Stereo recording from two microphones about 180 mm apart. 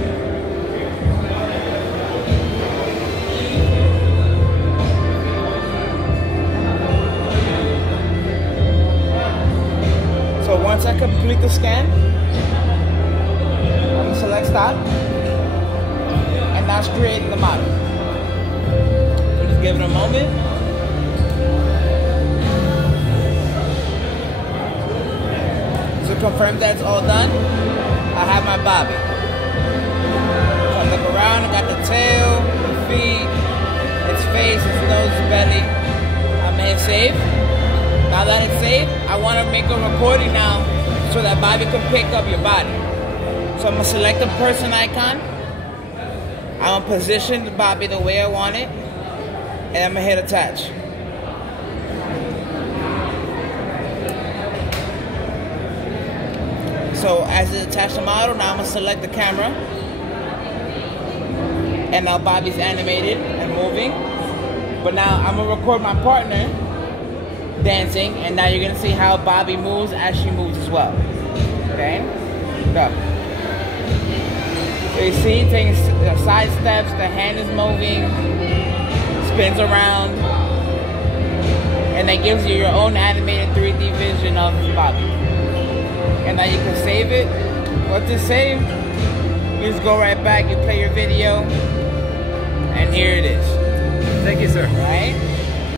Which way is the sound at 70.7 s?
40° right (ahead or behind).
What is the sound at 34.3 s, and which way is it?
Speech, 25° right (ahead or behind).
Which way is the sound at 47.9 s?
35° right (ahead or behind).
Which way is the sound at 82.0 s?
40° right (ahead or behind).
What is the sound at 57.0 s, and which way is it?
Speech, 35° right (ahead or behind).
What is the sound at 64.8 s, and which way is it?
Speech, 30° right (ahead or behind).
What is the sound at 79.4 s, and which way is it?
Speech, 40° right (ahead or behind).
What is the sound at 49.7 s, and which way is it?
Speech, 40° right (ahead or behind).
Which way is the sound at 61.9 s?
35° right (ahead or behind).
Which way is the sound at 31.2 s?
30° right (ahead or behind).